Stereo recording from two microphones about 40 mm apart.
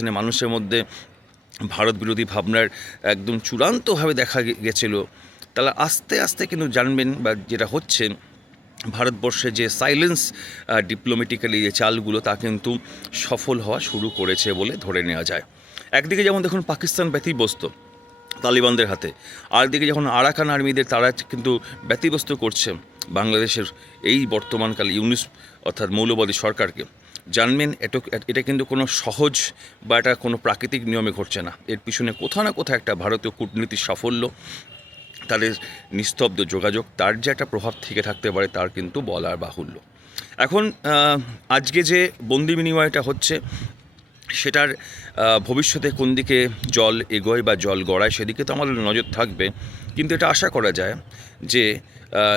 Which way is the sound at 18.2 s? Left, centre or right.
Centre.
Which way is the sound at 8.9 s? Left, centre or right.
Centre.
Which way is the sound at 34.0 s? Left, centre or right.
Centre.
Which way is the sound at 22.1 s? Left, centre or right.
Right.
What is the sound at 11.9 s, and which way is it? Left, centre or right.
Speech, centre.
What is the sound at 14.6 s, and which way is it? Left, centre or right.
Speech, right.